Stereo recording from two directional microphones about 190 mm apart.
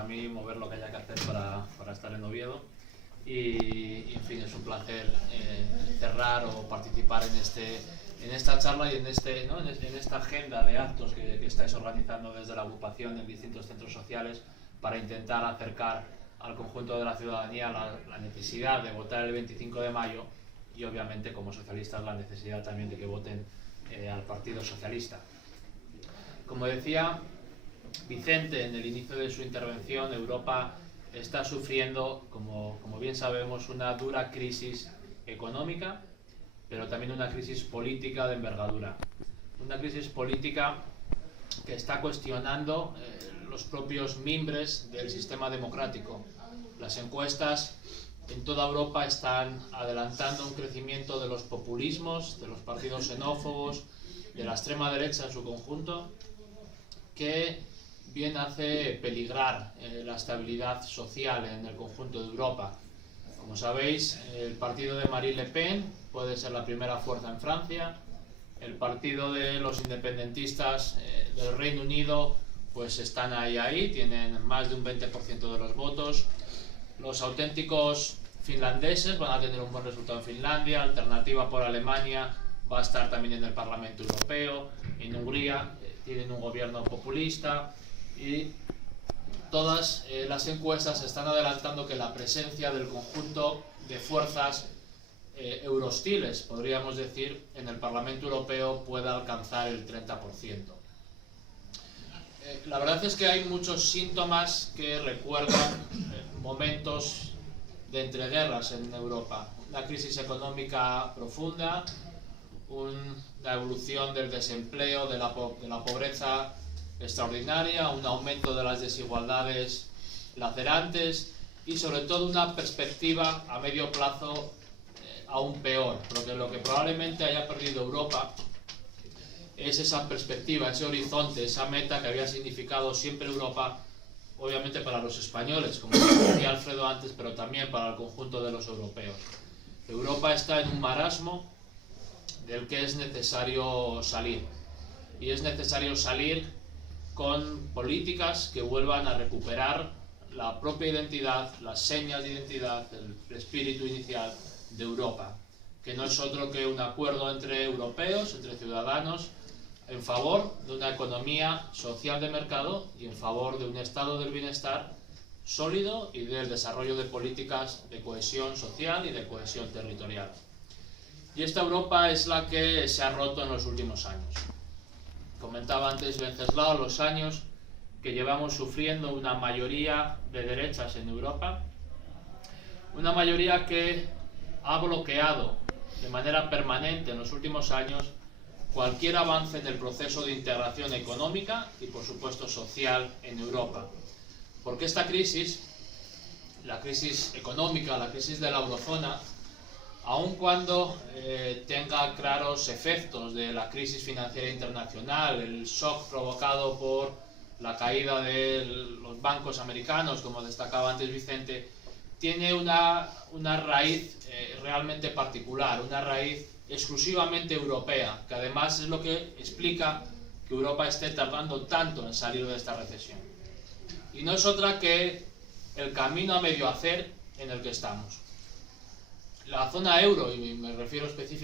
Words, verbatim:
A mí mover lo que haya que hacer para, para estar en Oviedo y, y en fin, es un placer eh, cerrar o participar en este en esta charla y en este ¿no? en, en esta agenda de actos que, que estáis organizando desde la agrupación en distintos centros sociales para intentar acercar al conjunto de la ciudadanía la, la necesidad de votar el veinticinco de mayo y obviamente como socialistas la necesidad también de que voten eh, al Partido Socialista. Como decía Vicente en el inicio de su intervención, Europa está sufriendo, como, como bien sabemos, una dura crisis económica, pero también una crisis política de envergadura. Una crisis política que está cuestionando eh, los propios mimbres del sistema democrático. Las encuestas en toda Europa están adelantando un crecimiento de los populismos, de los partidos xenófobos, de la extrema derecha en su conjunto, que bien hace peligrar eh, la estabilidad social en el conjunto de Europa. Como sabéis, el partido de Marine Le Pen puede ser la primera fuerza en Francia, el partido de los independentistas eh, del Reino Unido pues están ahí ahí, tienen más de un veinte por ciento de los votos. Los auténticos finlandeses van a tener un buen resultado en Finlandia, Alternativa por Alemania va a estar también en el Parlamento Europeo, en Hungría eh, tienen un gobierno populista. Y todas eh, las encuestas están adelantando que la presencia del conjunto de fuerzas eh, eurohostiles, podríamos decir, en el Parlamento Europeo pueda alcanzar el treinta por ciento. Eh, la verdad es que hay muchos síntomas que recuerdan eh, momentos de entreguerras en Europa. Una crisis económica profunda, un, la evolución del desempleo, de la, de la pobreza extraordinaria, un aumento de las desigualdades lacerantes y sobre todo una perspectiva a medio plazo eh, aún peor, porque lo que probablemente haya perdido Europa es esa perspectiva, ese horizonte, esa meta que había significado siempre Europa, obviamente para los españoles, como decía Alfredo antes, pero también para el conjunto de los europeos. Europa está en un marasmo del que es necesario salir, y es necesario salir con políticas que vuelvan a recuperar la propia identidad, las señas de identidad, el espíritu inicial de Europa, que no es otro que un acuerdo entre europeos, entre ciudadanos, en favor de una economía social de mercado y en favor de un estado del bienestar sólido y del desarrollo de políticas de cohesión social y de cohesión territorial. Y esta Europa es la que se ha roto en los últimos años. Comentaba antes Wenceslao los años que llevamos sufriendo una mayoría de derechas en Europa, una mayoría que ha bloqueado de manera permanente en los últimos años cualquier avance en el proceso de integración económica y por supuesto social en Europa. Porque esta crisis, la crisis económica, la crisis de la eurozona, aun cuando eh, tenga claros efectos de la crisis financiera internacional, el shock provocado por la caída de los bancos americanos, como destacaba antes Vicente, tiene una, una raíz eh, realmente particular, una raíz exclusivamente europea, que además es lo que explica que Europa esté tardando tanto en salir de esta recesión. Y no es otra que el camino a medio hacer en el que estamos. La zona euro, y me refiero específicamente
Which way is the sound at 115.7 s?
15° right (ahead or behind).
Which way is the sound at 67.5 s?
20° right (ahead or behind).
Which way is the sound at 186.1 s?
10° right (ahead or behind).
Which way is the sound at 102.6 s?
10° right (ahead or behind).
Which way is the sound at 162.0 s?
10° right (ahead or behind).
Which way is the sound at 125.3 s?
15° right (ahead or behind).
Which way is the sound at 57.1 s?
15° right (ahead or behind).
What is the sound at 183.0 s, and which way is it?
A man's voice, 5° right (ahead or behind).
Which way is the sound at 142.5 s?
15° right (ahead or behind).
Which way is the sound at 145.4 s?
10° right (ahead or behind).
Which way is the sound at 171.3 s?
15° right (ahead or behind).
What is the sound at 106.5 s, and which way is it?
Speech, 15° right (ahead or behind).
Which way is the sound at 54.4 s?
15° right (ahead or behind).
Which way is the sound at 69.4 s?
20° right (ahead or behind).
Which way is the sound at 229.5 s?
15° right (ahead or behind).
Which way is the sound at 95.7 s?
20° right (ahead or behind).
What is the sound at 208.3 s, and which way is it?
A man's voice, 10° right (ahead or behind).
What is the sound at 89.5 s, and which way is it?
A man's voice, 15° right (ahead or behind).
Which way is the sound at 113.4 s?
15° right (ahead or behind).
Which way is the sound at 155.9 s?
15° right (ahead or behind).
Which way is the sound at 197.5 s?
10° right (ahead or behind).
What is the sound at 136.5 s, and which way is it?
Speech, 10° right (ahead or behind).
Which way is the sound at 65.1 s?
15° right (ahead or behind).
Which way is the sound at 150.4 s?
15° right (ahead or behind).